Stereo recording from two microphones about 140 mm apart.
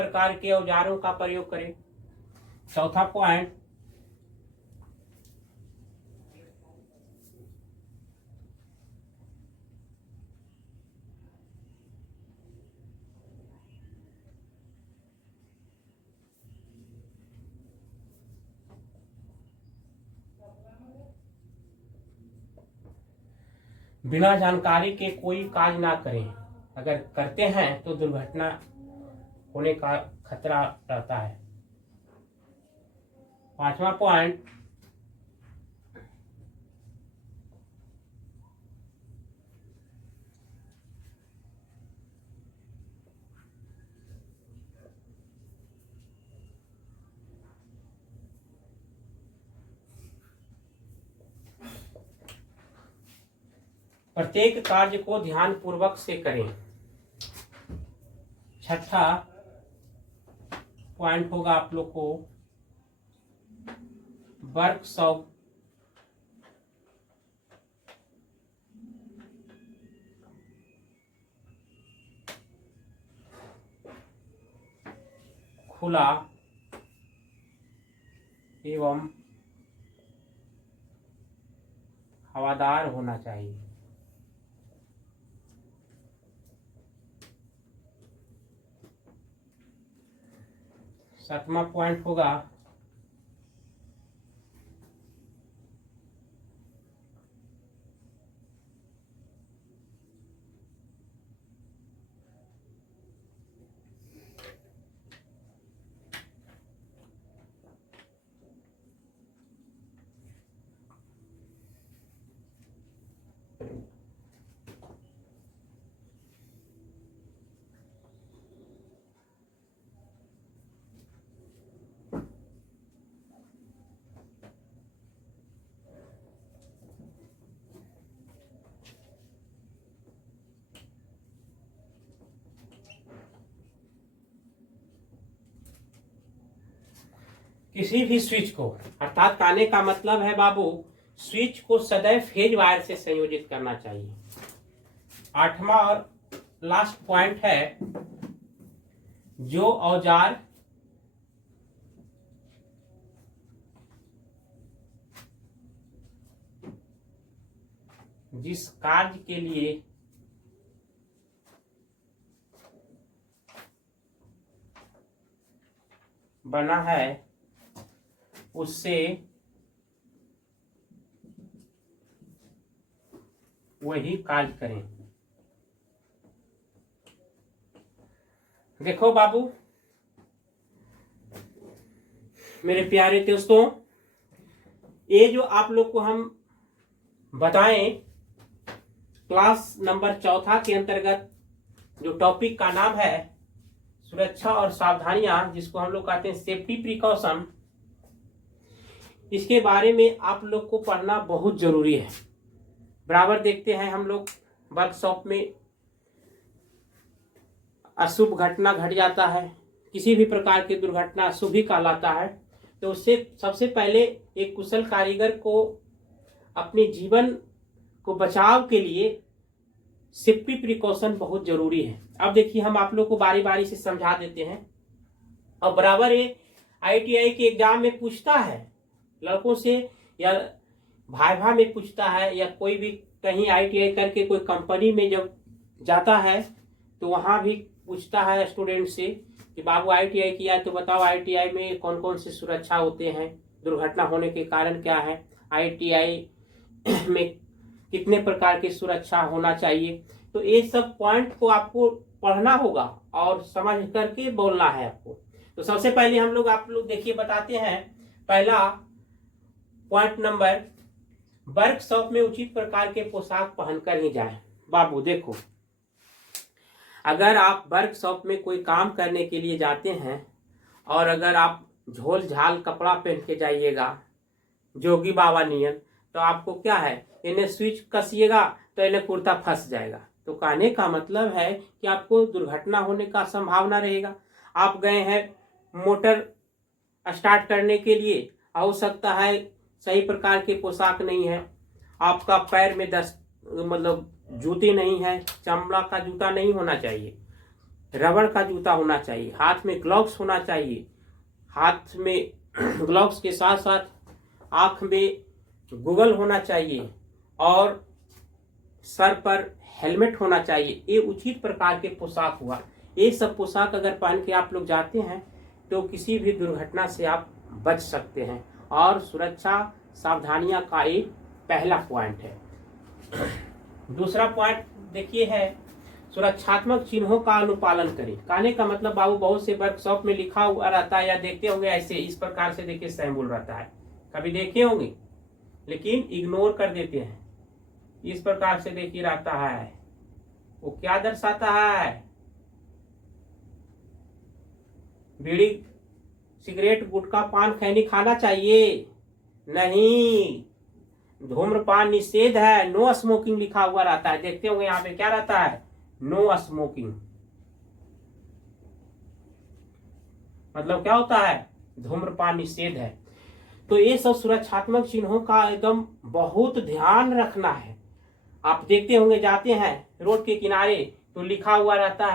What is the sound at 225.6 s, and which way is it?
Speech, 40° right (ahead or behind).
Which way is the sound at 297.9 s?
20° right (ahead or behind).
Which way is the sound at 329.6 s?
35° right (ahead or behind).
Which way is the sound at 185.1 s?
50° right (ahead or behind).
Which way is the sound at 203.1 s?
20° right (ahead or behind).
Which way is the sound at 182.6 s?
55° right (ahead or behind).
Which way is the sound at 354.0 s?
10° right (ahead or behind).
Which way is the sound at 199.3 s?
40° right (ahead or behind).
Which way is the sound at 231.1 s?
40° right (ahead or behind).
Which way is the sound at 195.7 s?
5° right (ahead or behind).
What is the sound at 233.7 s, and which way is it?
Speech, 45° right (ahead or behind).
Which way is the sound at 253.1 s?
35° right (ahead or behind).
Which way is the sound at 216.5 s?
35° right (ahead or behind).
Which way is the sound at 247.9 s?
35° right (ahead or behind).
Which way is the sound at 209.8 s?
40° right (ahead or behind).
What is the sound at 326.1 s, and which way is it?
Speech, 40° right (ahead or behind).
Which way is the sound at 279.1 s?
15° right (ahead or behind).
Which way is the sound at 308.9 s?
20° right (ahead or behind).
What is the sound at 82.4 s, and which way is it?
Speech, 15° right (ahead or behind).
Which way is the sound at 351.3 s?
15° right (ahead or behind).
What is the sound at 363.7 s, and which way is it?
Speech, 40° right (ahead or behind).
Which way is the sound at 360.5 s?
Centre (ahead or behind).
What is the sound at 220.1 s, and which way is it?
Speech, 40° right (ahead or behind).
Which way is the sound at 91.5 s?
45° right (ahead or behind).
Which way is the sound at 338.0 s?
5° right (ahead or behind).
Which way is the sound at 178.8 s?
25° right (ahead or behind).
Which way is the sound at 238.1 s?
35° right (ahead or behind).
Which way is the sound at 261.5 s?
45° right (ahead or behind).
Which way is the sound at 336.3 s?
5° right (ahead or behind).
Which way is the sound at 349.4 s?
30° right (ahead or behind).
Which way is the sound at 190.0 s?
55° right (ahead or behind).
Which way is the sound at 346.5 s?
30° right (ahead or behind).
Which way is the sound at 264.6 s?
30° right (ahead or behind).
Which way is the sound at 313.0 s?
25° right (ahead or behind).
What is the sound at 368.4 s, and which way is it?
Speech, 40° right (ahead or behind).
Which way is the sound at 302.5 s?
30° right (ahead or behind).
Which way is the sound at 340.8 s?
10° right (ahead or behind).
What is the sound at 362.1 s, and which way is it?
Speech, 15° right (ahead or behind).